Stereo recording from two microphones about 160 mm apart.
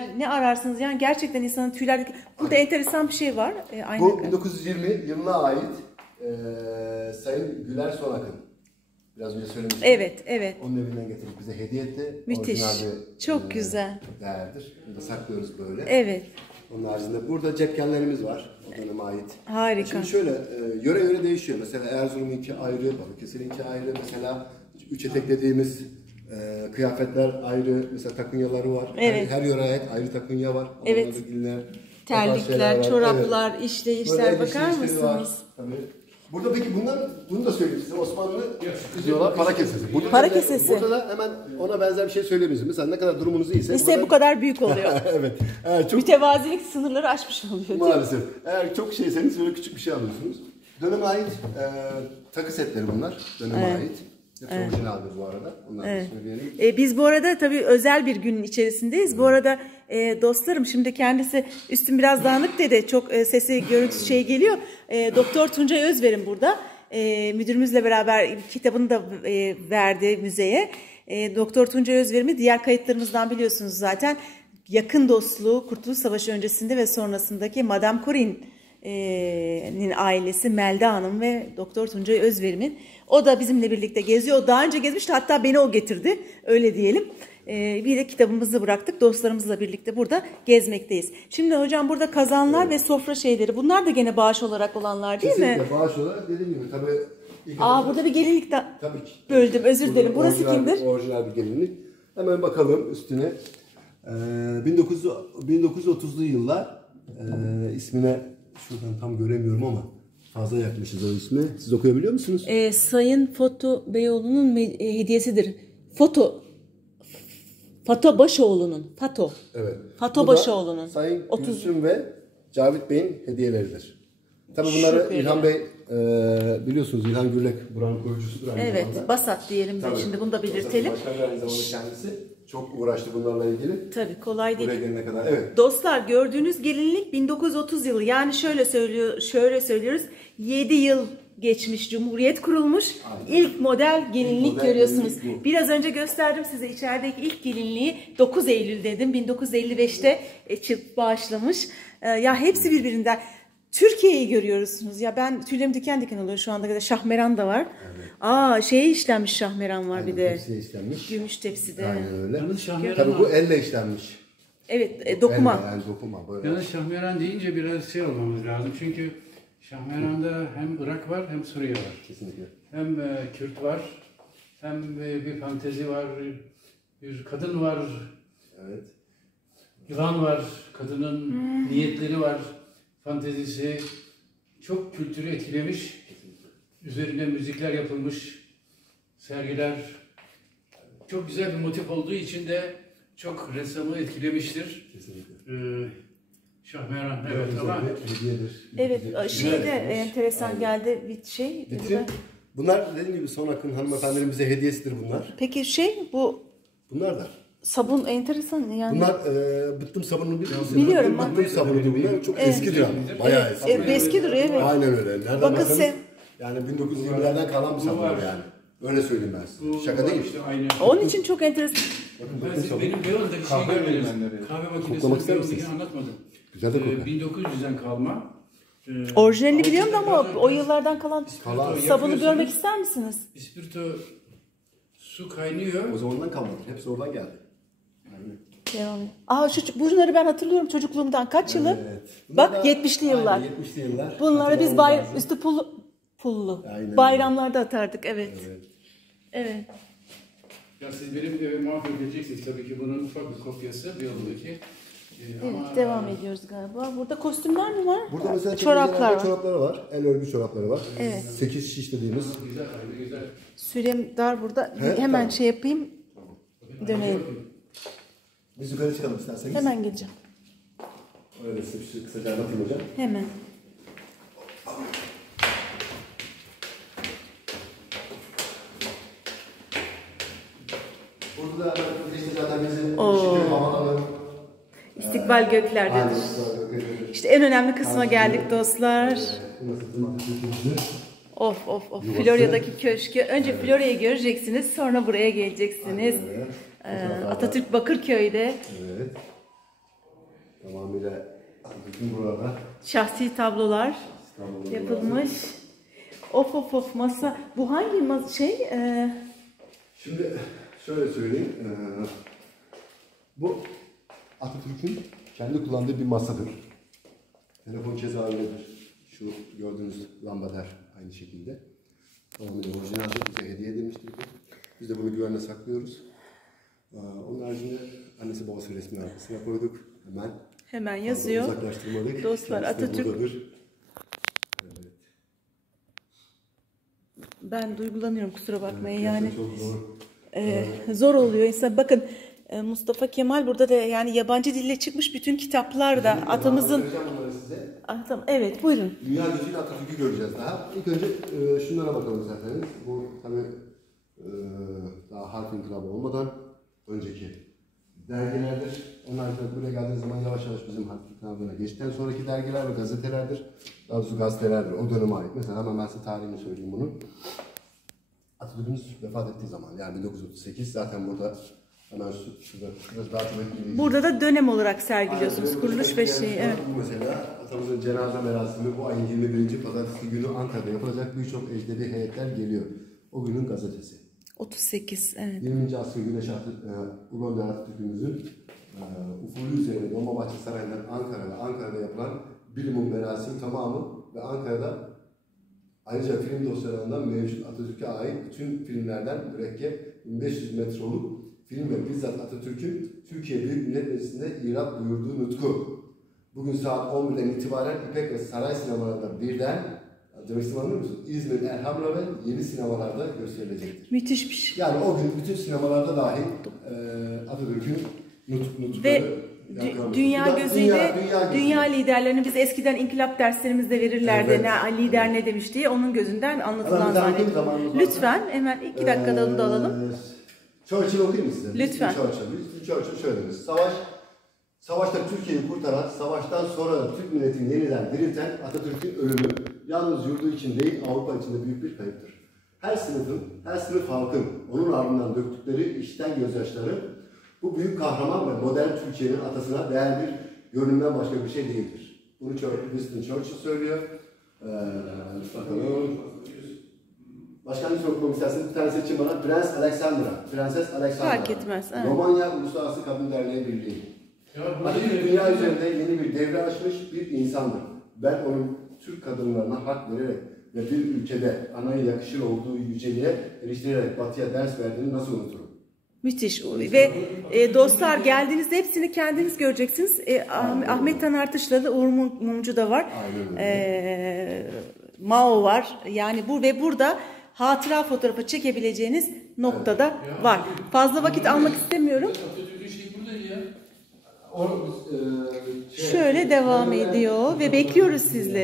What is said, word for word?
Ne ararsınız yani gerçekten insanın tüyler... Burada evet. enteresan bir şey var. E, aynı Bu bin dokuz yüz yirmi yılına ait e, Sayın Güler Sonak'ın. Biraz önce söylemiştim. Evet, evet. Onun evinden getirip bize hediye etti. Müthiş. Orijinalde, çok e, güzel. Çok değerlidir. Bunu da saklıyoruz böyle. Evet. Onun haricinde burada cepkenlerimiz var. O döneme ait. Harika. Şimdi şöyle, e, yöre yöre değişiyor. Mesela Erzurum'unki ayrı, Balıkesir'inki ayrı. Mesela üç etek dediğimiz e, kıyafetler ayrı. Mesela takunyaları var. Evet. Her, her yöreye ait ayrı takunya var. Onlarda evet. Giller, terlikler, çoraplar, evet. işleyişler bakar mısınız? Var. Tabii. Burada peki bundan, bunu da söyleyeyim size. Osmanlı diyorlar para kesesi. Burada para da, kesesi. Burada da hemen ona benzer bir şey söyleyebiliriz. Mesela ne kadar durumunuz iyiyse. Lise burada... bu kadar büyük oluyor. Evet. Eğer çok... Mütevazilik sınırları aşmış oluyor. Maalesef. Eğer çok şeyseniz böyle küçük bir şey alıyorsunuz. Döneme ait e, takı setleri bunlar. Döneme evet. ait. Hepsi evet. orijinaldir bu arada. Onları evet. e, biz bu arada tabii özel bir günün içerisindeyiz. Evet. Bu arada e, dostlarım şimdi kendisi üstüm biraz dağınık dedi. Çok e, sesi, görüntüsü şey geliyor. E, Doktor Tuncay Özver'in burada. E, müdürümüzle beraber kitabını da e, verdi müzeye. E, Doktor Tuncay Özver'imi diğer kayıtlarımızdan biliyorsunuz zaten. Yakın dostluğu Kurtuluş Savaşı öncesinde ve sonrasındaki Madame Curin'in ailesi Melda Hanım ve Doktor Tuncay Özver'in. O da bizimle birlikte geziyor. O daha önce gezmişti. Hatta beni o getirdi. Öyle diyelim. Ee, bir de kitabımızı bıraktık. Dostlarımızla birlikte burada gezmekteyiz. Şimdi hocam burada kazanlar evet. ve sofra şeyleri. Bunlar da gene bağış olarak olanlar değil Kesinlikle mi? Kesinlikle bağış olarak dediğim gibi. Tabii, Aa burada bir gelinlik de tabii ki. Böldüm. Özür dilerim. Burası orijinal, kimdir? Orijinal bir gelinlik. Hemen bakalım üstüne. Ee, bin dokuz yüz otuzlu yıllar e, ismine şuradan tam göremiyorum ama fazla yaklaşız o ismi. Siz okuyabiliyor musunuz? Ee, Sayın Foto Beyoğlu'nun e, hediyesidir. Foto Fato Başoğlu'nun. Fato. Evet. Fato Başoğlu'nun. Sayın Gülsüm ve Cavit Bey'in hediyeleridir. Tabii bunları Şükür İlhan Bey e, biliyorsunuz İlhan Gürlek buranın kurucusudur. Evet. Zamanda. Basat diyelim de şimdi bunu da belirtelim. Başkan aynı zamanda kendisi çok uğraştı bunlarla ilgili. Tabii kolay değil. Buraya gelene kadar. Evet. Dostlar gördüğünüz gelinlik bin dokuz yüz otuz yılı. Yani şöyle söylüyor, şöyle söylüyoruz. yedi yıl geçmiş, Cumhuriyet kurulmuş. Aynen. İlk model gelinlik ilk model görüyorsunuz. Gelinlik Biraz önce gösterdim size içerideki ilk gelinliği dokuz Eylül dedim. bin dokuz yüz elli beşte çift bağışlamış. Ya hepsi birbirinden. Türkiye'yi görüyorsunuz. Ya ben tüylerim diken diken oluyor şu anda kadar. Şahmeran da var. Evet. Aa şeye işlenmiş şahmeran var. Aynen, bir de. Tepsiye işlenmiş. Gümüş tepside. Aynen öyle. Tabii bu elle işlenmiş. Evet e, dokuma. Elle, yani dokuma. Böyle. Yani şahmeran deyince biraz şey olmamız lazım. Çünkü şahmeranda hem Irak var hem Suriye var. Kesinlikle. Hem e, Kürt var. Hem e, bir fantezi var. Bir kadın var. Evet. Yılan var. Kadının hmm. niyetleri var. Fantezisi çok kültürü etkilemiş, üzerine müzikler yapılmış, sergiler, çok güzel bir motif olduğu için de çok ressamı etkilemiştir. Kesinlikle. Ee, Şahmeran, evet ama... Evet, şeyde enteresan Aynen. geldi bir şey. Vitrin, bunlar dediğim gibi son akın hanımefendilerin bize hediyesidir bunlar. Peki şey bu... Bunlar da. Sabun enteresan yani. Bunlar e, bıttım sabunu biliyor musun? Biliyorum. Bıttım, bıttım sabunu bunlar çok evet. eskidir ama. Bayağı eski. Evet, eskidir evet. Aynen öyle. Nereden Bakın sen... Yani bin dokuz yüz yirmilerden kalan bir sabun yani. Öyle söyleyeyim ben size. Bu Şaka değil. Işte, Onun için çok enteresan. Bakın, ben siz benim Beyoğlu'da bir şey görmedim. Kahve makinesi Beyoğlu'daki anlatmadım. Güzel de kokuyor. bin dokuz yüzden kalma. Ee, Orijinalini biliyorum ama o yıllardan kalan, kalan sabunu görmek ister misiniz? İspirto su kaynıyor. O zamandan kalmadı. Hepsi oradan geldi. Devam. Aa şu bunları ben hatırlıyorum çocukluğumdan. Kaç yılı? Evet. Bak yetmişli yıllar. Aynen, yetmişli yıllar. Bunları biz bay, üstü pullu, pullu. Aynen. Bayramlarda atardık evet. Evet. Evet. Ya siz benim eve muhakkak edeceksiniz tabii ki, bunun ufak bir kopyası bir yoldaki. Ee, evet, ama devam ediyoruz galiba. Burada kostümler mi var? Burada mesela çoraplar var. Çorapları var. El örgü çorapları var. Evet. sekiz şiş dediğimiz. Güzel, güzel. Sürem dar burada. He, hemen tamam. Şey yapayım. Döneyim. Biz yukarı çıkalım isterseniz. Hemen geleceğim. Öyle size kısaca anlatayım hocam. Hemen. Burada da işte zaten bizim şükür havalanın İstikbal ee, göklerdedir. Aynen. İşte en önemli kısma aynen. Geldik dostlar. Evet. Of of of. Yuvası. Florya'daki köşkü. Önce evet. Florya'yı göreceksiniz, sonra buraya geleceksiniz. Ee, Atatürk Bakırköy'de. Evet. Tamamıyla Atatürk'ün burada. Şahsi tablolar Şahsi yapılmış. Of of of masa. Bu hangi masa şey? E... Şimdi şöyle söyleyeyim. Ee, bu Atatürk'ün kendi kullandığı bir masadır. Telefon keza öyledir. Şu gördüğünüz lambader aynı şekilde. Onun orijinalde bize hediye edilmiştir. Biz de bunu güvenle saklıyoruz. Ee, onun haricinde annesi babası resmini arkasına koyduk. Hemen. Hemen yazıyor. Dostlar Atatürk. Evet. Ben duygulanıyorum, kusura bakmayın. Evet, yani zor. E, evet. Zor oluyor insan. Bakın Mustafa Kemal burada da yani yabancı dille çıkmış bütün kitaplar da evet, atamızın. Atam, evet buyurun. Dünya gözüyle Atatürk'ü göreceğiz daha. İlk önce e, şunlara bakalım zaten. Bu tabii e, daha harf inkılabı olmadan önceki dergilerdir. Onlar da buraya geldiği zaman yavaş yavaş bizim harf inkılabına geçtikten sonraki dergiler ve gazetelerdir. Daha doğrusu gazetelerdir. O döneme ait. Mesela hemen ben size tarihini söyleyeyim bunu. Atatürk'ümüz vefat ettiği zaman yani bin dokuz yüz otuz sekiz zaten burada hemen şu, şurada, şurada daha çok burada da dönem olarak sergiliyorsunuz. Aynen, kuruluş ve şeyi. Evet. Bu mesela atamızın cenaze merasimi bu ayın yirmi birinci pazartesi günü Ankara'da yapılacak, birçok ecnebi heyetler geliyor. O günün gazetesi. otuz sekiz evet. yirminci asrın güneş Atatürk, e, Ulu Önder Atatürk'ümüzün e, usulü üzerine Dolmabahçe Sarayı'ndan Ankara'da, Ankara'da yapılan bilimum merasim tamamı ve Ankara'da ayrıca film dosyalarından mevcut Atatürk'e ait bütün filmlerden mürekkep bin beş yüz metroluk film ve bizzat Atatürk'ün Türkiye Büyük Millet Meclisi'nde irat buyurduğu nutku. Bugün saat on birden itibaren İpek ve Saray sinemalarında birden, demek istediğimi anlıyor musun? İzmir, Elhamra ve yeni sinemalarda gösterilecektir. Müthiş bir şey. Yani o gün bütün sinemalarda dahi e, Atatürk'ün nut, nutukları... Ve dü dünya gözüyle, dünya, dünya, dünya liderlerini biz eskiden inkılap derslerimizde verirlerdi. Evet. Ne, lider evet. Ne demiş diye onun gözünden anlatılan zannediyorum. Lütfen hemen iki dakikada onu da alalım. Churchill okuyayım mı size? Lütfen. Churchill, Churchill şöyle demiş. Savaş, savaşta Türkiye'yi kurtaran, savaştan sonra Türk milletini yeniden dirilten Atatürk'ün ölümü yalnız yurdu için değil Avrupa için de büyük bir kayıptır. Her sınıfın, her sınıf halkın onun ardından döktükleri içten gözyaşları bu büyük kahraman ve modern Türkiye'nin atasına değer bir görünümden başka bir şey değildir. Bunu Winston Churchill söylüyor. Ee, bakalım. Başkan bir soru okumak isterseniz bir tane seçin bana. Prens Alexandra. Prenses Alexandra. Fark etmez. Evet. Romanya Uluslararası Kadın Derneği Birliği. Atatürk dünya üzerinde yeni bir devre açmış bir insandır. Ben onun Türk kadınlarına hak vererek ve bir ülkede anaya yakışır olduğu yüceliğe eriştirerek batıya ders verdiğini nasıl unuturum? Müthiş. Ve e, dostlar geldiğinizde hepsini kendiniz göreceksiniz. E, Ahmet Tan Artış'la da Uğur Mumcu da var. E, Mao var. Yani bu ve burada hatıra fotoğrafı çekebileceğiniz noktada evet. Var. Fazla vakit almak istemiyorum. Şöyle devam ediyor ve bekliyoruz sizleri.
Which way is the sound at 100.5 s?
15° left (ahead or behind).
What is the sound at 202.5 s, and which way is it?
A man's voice, 90° left.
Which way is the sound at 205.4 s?
Centre (ahead or behind).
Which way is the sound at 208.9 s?
90° left.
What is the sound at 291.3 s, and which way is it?
A man's voice, 5° left (ahead or behind).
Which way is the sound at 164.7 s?
10° left (ahead or behind).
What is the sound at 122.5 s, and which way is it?
A man's voice, 50° right (ahead or behind).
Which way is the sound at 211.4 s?
90° left.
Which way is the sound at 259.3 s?
45° right (ahead or behind).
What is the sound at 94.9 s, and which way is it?
Speech, centre (ahead or behind).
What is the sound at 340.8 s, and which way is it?
A woman's voice, 25° right (ahead or behind).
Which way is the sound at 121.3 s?
15° right (ahead or behind).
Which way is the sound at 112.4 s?
10° left (ahead or behind).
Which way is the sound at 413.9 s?
15° right (ahead or behind).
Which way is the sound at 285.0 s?
10° left (ahead or behind).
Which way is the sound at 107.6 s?
35° right (ahead or behind).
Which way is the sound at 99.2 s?
5° left (ahead or behind).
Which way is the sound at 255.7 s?
20° left (ahead or behind).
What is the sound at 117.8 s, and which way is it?
Speech, centre (ahead or behind).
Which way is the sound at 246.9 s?
30° left (ahead or behind).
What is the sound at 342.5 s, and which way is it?
Speech, 5° right (ahead or behind).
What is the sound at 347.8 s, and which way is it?
A woman's voice, 5° left (ahead or behind).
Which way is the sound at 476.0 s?
5° left (ahead or behind).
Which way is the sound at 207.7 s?
5° left (ahead or behind).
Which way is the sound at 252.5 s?
60° left (ahead or behind).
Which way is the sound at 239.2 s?
25° left (ahead or behind).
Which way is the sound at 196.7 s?
15° left (ahead or behind).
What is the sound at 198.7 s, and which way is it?
Speech, centre (ahead or behind).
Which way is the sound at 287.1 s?
5° right (ahead or behind).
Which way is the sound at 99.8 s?
30° left (ahead or behind).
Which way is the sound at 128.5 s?
10° left (ahead or behind).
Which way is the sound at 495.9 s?
5° right (ahead or behind).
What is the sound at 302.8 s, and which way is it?
A man's voice, centre (ahead or behind).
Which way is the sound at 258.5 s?
10° left (ahead or behind).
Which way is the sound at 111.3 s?
35° right (ahead or behind).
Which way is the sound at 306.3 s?
20° left (ahead or behind).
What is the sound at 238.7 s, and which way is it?
Speech, 10° left (ahead or behind).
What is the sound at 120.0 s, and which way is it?
Speech, centre (ahead or behind).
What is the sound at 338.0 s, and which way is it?
Speech, 10° right (ahead or behind).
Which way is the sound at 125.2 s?
40° right (ahead or behind).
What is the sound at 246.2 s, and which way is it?
A woman's voice, 40° left (ahead or behind).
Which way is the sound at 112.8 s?
Centre (ahead or behind).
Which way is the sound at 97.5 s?
25° left (ahead or behind).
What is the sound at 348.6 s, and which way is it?
Speech, 20° left (ahead or behind).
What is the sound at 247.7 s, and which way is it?
A woman's voice, 5° left (ahead or behind).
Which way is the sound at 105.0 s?
35° right (ahead or behind).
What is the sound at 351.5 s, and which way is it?
Speech, 10° right (ahead or behind).